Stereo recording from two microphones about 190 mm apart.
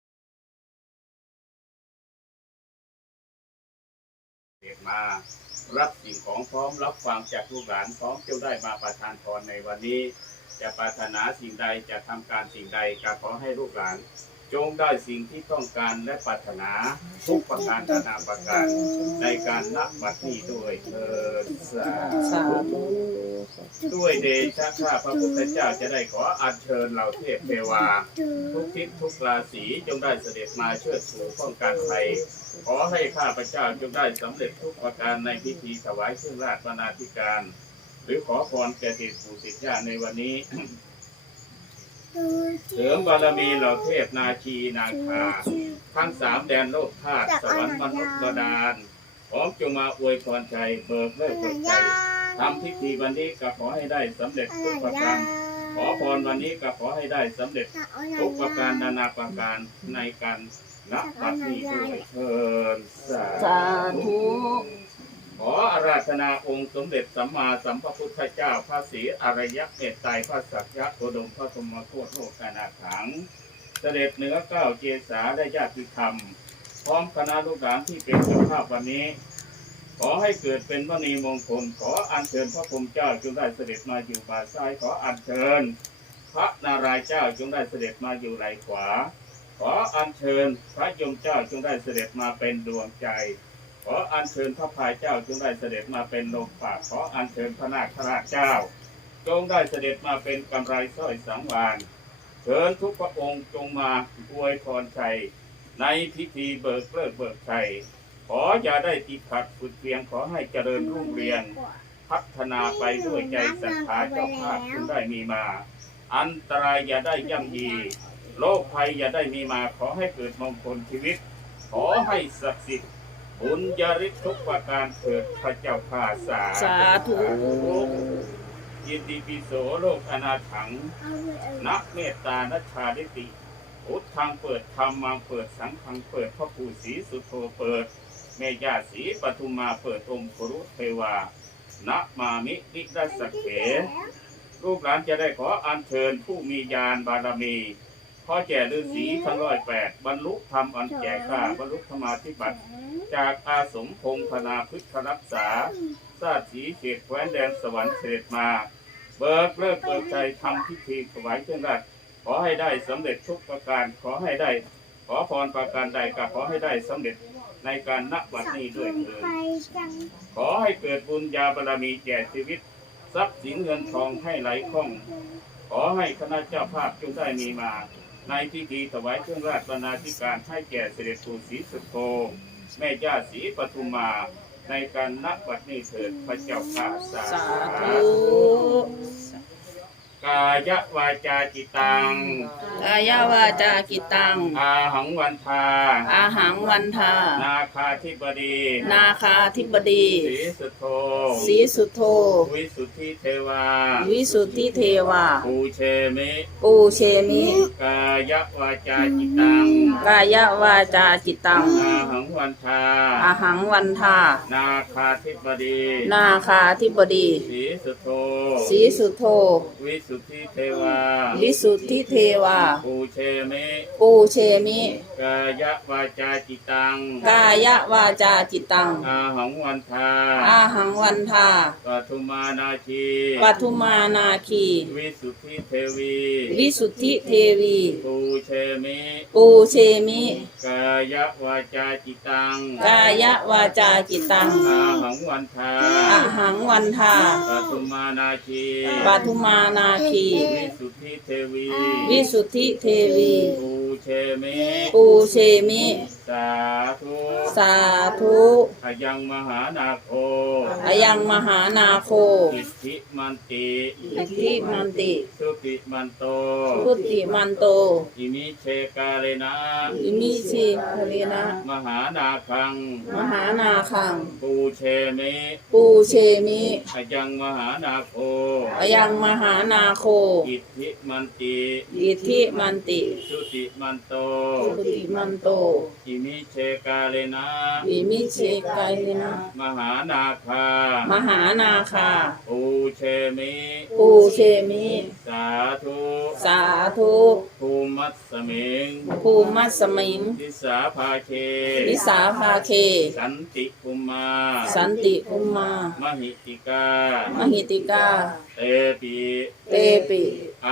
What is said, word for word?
เด็กมารับสิ่งของพร้อมรับฟังจากลูกหลานพร้อมจะได้มาประทานพรในวันนี้จะปรารถนาสิ่งใดจะทำการสิ่งใดก็ขอให้ลูกหลานจงได้สิ่งที่ต้องการและปรารถนาทุกประการนานาประการในการนับบัดนี้ด้วยเถิดสาธุด้วยเดชะข้าพระพุทธเจ้าจะได้ขออัญเชิญเหล่าเทพเทวาทุกทิศทุกราศีจงได้เสด็จมาเชิดชูป้องกันภัยขอให้ข้าพเจ้าจงได้สำเร็จทุกประการในพิธีถวายเครื่องราชบรรณาธิการหรือขอพรแก่ศิษย์ปู่ศิษย์ญาติในวันนี้เสริมบารมีเหล่าเทพนาคีนาคาทั้งสามแดนโลกธาตุสวรรค์มนุษย์บาดาลพร้อมจงมาอวยพรใจเบิกเลิกเบิกใจทำพิธีวันนี้ก็ขอให้ได้สำเร็จทุกประการขอพรวันนี้ก็ขอให้ได้สำเร็จทุกประการนานาประการในการนับบัดนี้ด้วยเถิดสาธุขออาราธนาองค์สมเด็จสัมมาสัมพุทธเจ้าพระศรีอริยเมตไตรพระสักยะโคดมพระธรรมโคตรโลกนาถังเสด็จเหนือเก้าเกศาและญาติธรรมพร้อมคณะลูกหลานที่เป็นเจ้าภาพวันนี้ขอให้เกิดเป็นมณีมงคลขออัญเชิญพระพรหมเจ้าจงได้เสด็จมาอยู่บ่าซ้ายขออัญเชิญพระนารายณ์เจ้าจงได้เสด็จมาอยู่ไหล่ขวาขออัญเชิญพระยมเจ้าจงได้เสด็จมาเป็นดวงใจขออัญเชิญพระพายเจ้าจงได้เสด็จมาเป็นลมปราบขออัญเชิญพระนาคราชเจ้าจงได้เสด็จมาเป็นกำไรสร้อยสังวาลเชิญทุกพระองค์จงมาอวยพรชัยในพิธีเบิกเลิกเบิกชัยขออย่าได้ติดขัดฝืดเพียงขอให้เจริญรุ่งเรืองพัฒนาไปด้วยใจศรัทธาเจ้าภาพจงได้มีมาอันตรายอย่าได้ย่ำยีโรคภัยอย่าได้มีมาขอให้เกิดมงคลชีวิตขอให้ศักดิ์สิทธิ์บุญญาฤทธิ์ทุกประการเถิดพระเจ้าข้าสาธุยินดีปิโสโลกอนาถังนักเมตตานัชชาดิติพุทธังเปิดธรรมังเปิดสังฆังเปิดพระปู่ศรีสุโธเปิดแม่ย่าศรีปทุมมาเปิดองค์ครุเทวานะมามินิรัสเขลูกหลานจะได้ขออัญเชิญผู้มีญาณบารมีพ่อแก่ฤาษีทั้งร้อยแปดบรรลุธรรมอันแก่กล้าบรรลุธรรมาธิบัติจากอาสมพงพนาพุทธรักษาศาสตร์ศรีเขตแคว้นแดนสวรรค์เสด็จมาเบิกเลิกเบิกใจทำพิธีถวายเครื่องราชขอให้ได้สำเร็จทุกประการขอให้ได้ขอพรประการใดก็ขอให้ได้สำเร็จในการนับบัดนี้ด้วยเถิด ขอให้เกิดบุญญาบารมีแก่ชีวิตทรัพย์สินเงินทองให้ไหลคล่องขอให้คณะเจ้าภาพจงได้มีมาในพิธีถวายเครื่องราชบรรณาธิการให้แก่เสด็จปู่ศรีสุโธแม่ย่าศรีปทุมมาในการนับบัดนี้เถิดพระเจ้าข้าสาธุกายวาจาจิตตังกายวาจาจิตตังอาหังวันทาอาหังวันทานาคาธิบดีนาคาธิบดีศรีสุโธศรีสุโธวิสุทธิเทวาวิสุทธิเทวาปูเชมิปูเชมิกายวาจาจิตตังกายวาจาจิตตังอาหังวันทาอาหังวันทานาคาธิบดีนาคาธิบดีศรีสุโธศรีสุโธวิสุทธิเทวาวิสุทธิเทวาปูเชมิปูเชมิกายวาจาจิตตังกายวาจาจิตตังอาหังวันทาอาหังวันทาปทุมานาคีปทุมานาคีวิสุทธิเทวีวิสุทธิเทวีปูเชมิปูเชมิกายวาจาจิตตังกายวาจาจิตตังอาหังวันทาอาหังวันทาปทุมานาคีปทุมานาคีวิสุทธิเทวีวิสุทธิเทวีปูเชมิปูเชมิสาธุสาธุอายังมหานาโคอายังมหานาโคอิทธิมันติอิทธิมันติสุติมันโตสุติมันโตอิมิเชกาเลนะอิมิเชกาเลนะมหานาคังมหานาคังปูเชมิปูเชมิอายังมหานาโคอายังมหานาโคอิทธิมันติอิทธิมันติสุติมันโตสุติมันโตอิมิเชกาเลนะอิมิเชกาเลนะมหานาคามหานาคาปูเชมิปูเชมิสาธุสาธุภูมัสสมิงภูมัสสมิงทิสาภาเคทิสาภาเคสันติภูมาสันติภูมามหิติกามหิติกาเตปิเตปิ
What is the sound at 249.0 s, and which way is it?
A woman's voice, 30° right (ahead or behind).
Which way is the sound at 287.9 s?
25° right (ahead or behind).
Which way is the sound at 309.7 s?
20° right (ahead or behind).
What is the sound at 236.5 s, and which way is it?
Speech, 30° right (ahead or behind).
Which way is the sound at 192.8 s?
45° left (ahead or behind).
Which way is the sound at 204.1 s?
Centre (ahead or behind).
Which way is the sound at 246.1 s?
30° right (ahead or behind).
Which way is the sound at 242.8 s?
25° right (ahead or behind).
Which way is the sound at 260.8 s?
25° right (ahead or behind).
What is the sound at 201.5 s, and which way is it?
Speech, 25° left (ahead or behind).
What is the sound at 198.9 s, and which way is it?
Speech, 35° left (ahead or behind).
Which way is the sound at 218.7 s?
15° right (ahead or behind).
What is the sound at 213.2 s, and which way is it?
Speech, 10° right (ahead or behind).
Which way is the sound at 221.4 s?
15° right (ahead or behind).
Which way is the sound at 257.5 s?
25° right (ahead or behind).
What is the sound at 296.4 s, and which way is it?
Speech, 30° right (ahead or behind).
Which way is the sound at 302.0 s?
25° right (ahead or behind).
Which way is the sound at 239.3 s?
30° right (ahead or behind).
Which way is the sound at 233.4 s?
30° right (ahead or behind).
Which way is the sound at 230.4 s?
25° right (ahead or behind).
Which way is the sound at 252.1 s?
30° right (ahead or behind).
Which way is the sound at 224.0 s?
15° right (ahead or behind).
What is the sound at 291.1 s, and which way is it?
Speech, 30° right (ahead or behind).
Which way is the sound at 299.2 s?
30° right (ahead or behind).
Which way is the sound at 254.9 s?
30° right (ahead or behind).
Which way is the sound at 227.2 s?
25° right (ahead or behind).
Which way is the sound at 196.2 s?
35° left (ahead or behind).